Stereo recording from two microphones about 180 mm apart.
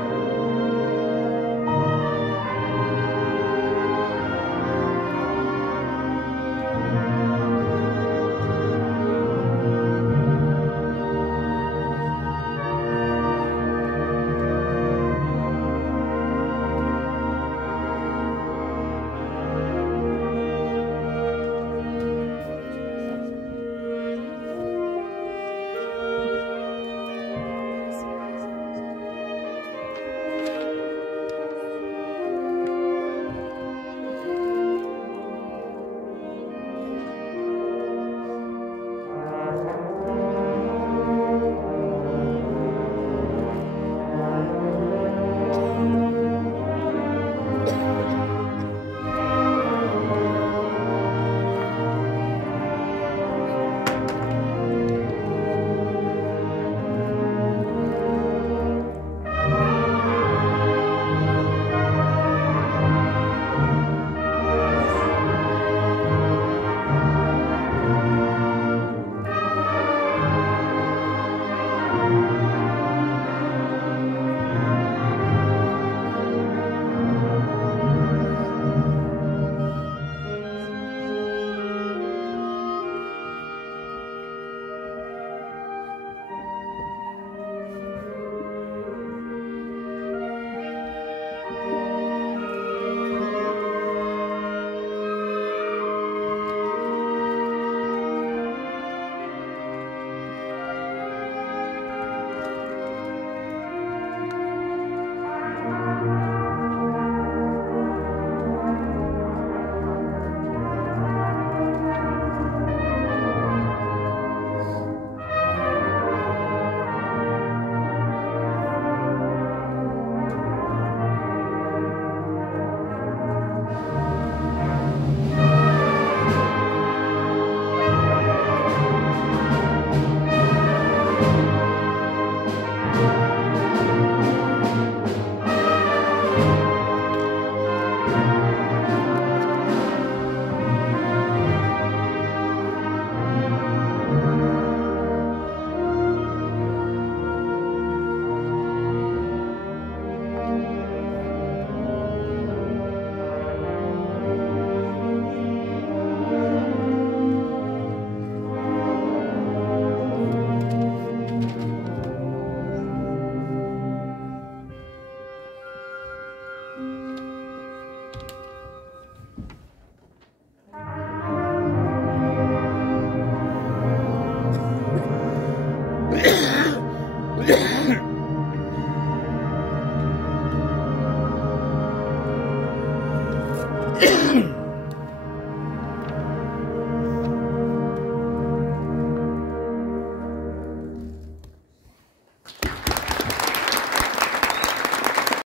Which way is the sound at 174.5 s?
15° right (ahead or behind).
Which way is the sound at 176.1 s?
70° left (ahead or behind).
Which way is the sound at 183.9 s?
45° left (ahead or behind).